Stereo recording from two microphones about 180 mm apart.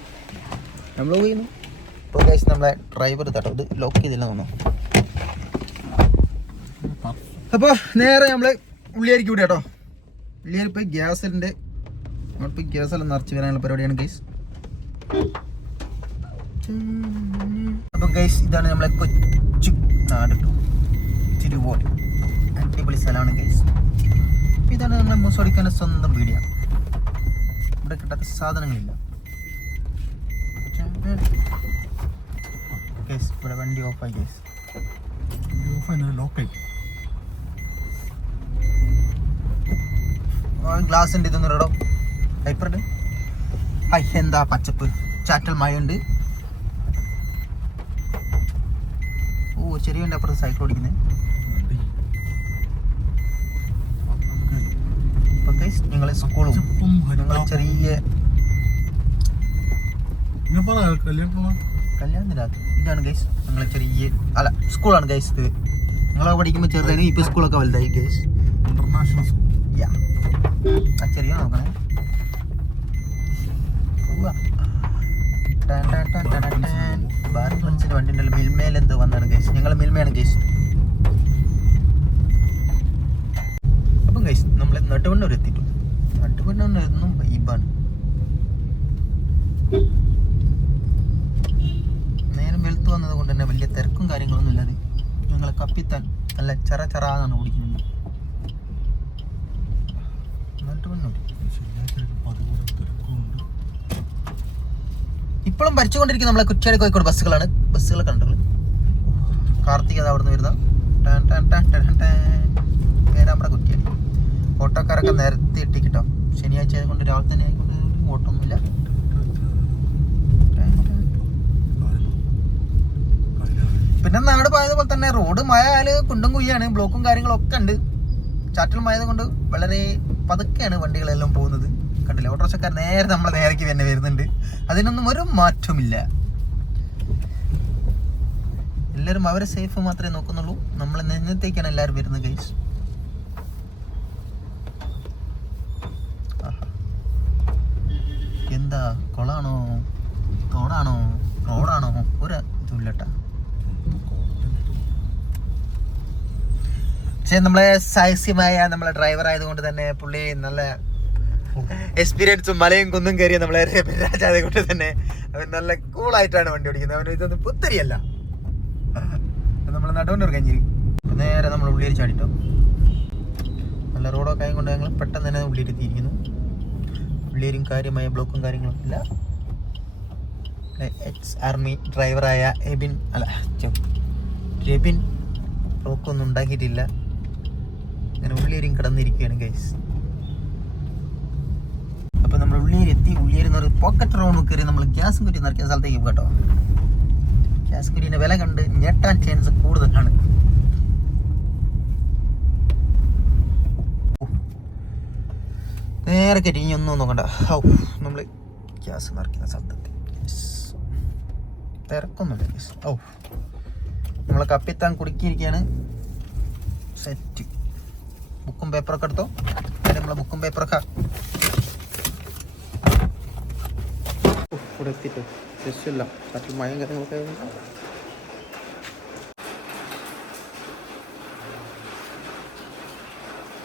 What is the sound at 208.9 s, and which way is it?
Speech, 20° left (ahead or behind).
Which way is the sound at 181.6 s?
5° left (ahead or behind).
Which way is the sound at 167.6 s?
15° left (ahead or behind).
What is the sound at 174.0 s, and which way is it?
A man's voice, 20° left (ahead or behind).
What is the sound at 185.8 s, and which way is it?
Speech, 25° left (ahead or behind).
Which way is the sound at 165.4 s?
15° left (ahead or behind).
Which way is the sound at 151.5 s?
20° left (ahead or behind).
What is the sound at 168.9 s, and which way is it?
Vehicle, 10° left (ahead or behind).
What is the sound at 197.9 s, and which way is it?
Speech, 10° left (ahead or behind).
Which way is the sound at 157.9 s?
20° left (ahead or behind).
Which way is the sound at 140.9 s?
15° left (ahead or behind).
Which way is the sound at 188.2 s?
20° left (ahead or behind).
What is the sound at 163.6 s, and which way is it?
A man's voice, 20° left (ahead or behind).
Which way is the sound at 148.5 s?
20° left (ahead or behind).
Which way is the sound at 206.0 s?
30° left (ahead or behind).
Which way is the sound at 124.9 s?
20° left (ahead or behind).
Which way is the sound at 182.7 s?
30° left (ahead or behind).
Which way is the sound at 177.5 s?
20° left (ahead or behind).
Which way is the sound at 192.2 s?
10° left (ahead or behind).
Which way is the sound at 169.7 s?
5° left (ahead or behind).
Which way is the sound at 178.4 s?
10° left (ahead or behind).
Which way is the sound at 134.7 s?
20° left (ahead or behind).